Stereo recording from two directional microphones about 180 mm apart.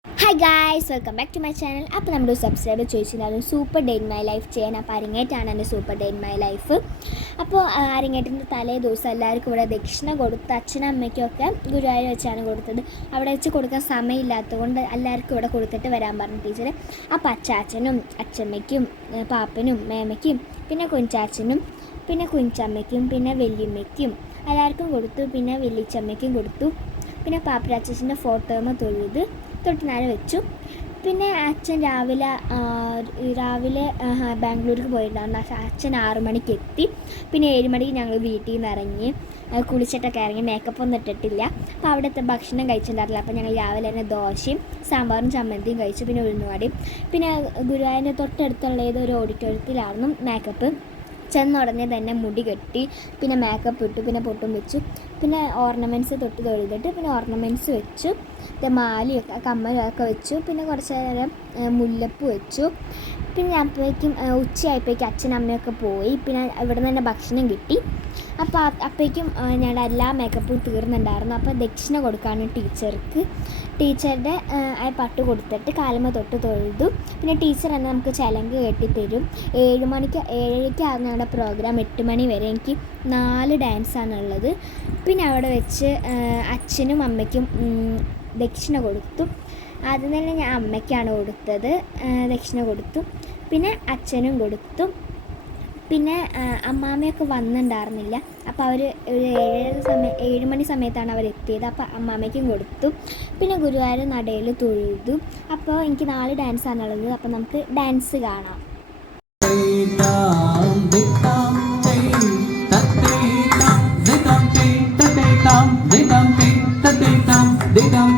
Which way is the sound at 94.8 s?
35° left (ahead or behind).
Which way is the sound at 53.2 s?
20° left (ahead or behind).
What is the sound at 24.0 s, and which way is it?
A woman's voice, 35° left (ahead or behind).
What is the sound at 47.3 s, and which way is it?
A child's voice, 30° left (ahead or behind).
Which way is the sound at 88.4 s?
35° left (ahead or behind).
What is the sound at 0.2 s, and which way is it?
A woman's voice, 40° left (ahead or behind).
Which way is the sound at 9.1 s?
40° left (ahead or behind).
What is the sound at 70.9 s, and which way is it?
A woman's voice, 30° left (ahead or behind).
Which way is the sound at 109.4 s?
5° left (ahead or behind).